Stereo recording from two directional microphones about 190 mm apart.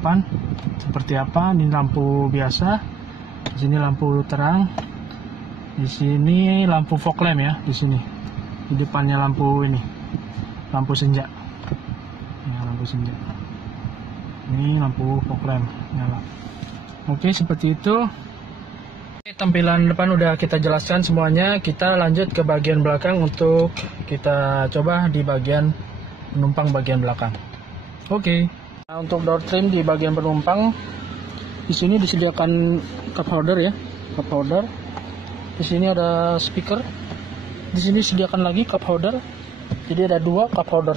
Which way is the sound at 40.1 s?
20° right (ahead or behind).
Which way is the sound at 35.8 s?
15° right (ahead or behind).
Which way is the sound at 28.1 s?
15° right (ahead or behind).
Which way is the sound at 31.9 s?
25° right (ahead or behind).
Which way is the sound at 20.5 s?
10° right (ahead or behind).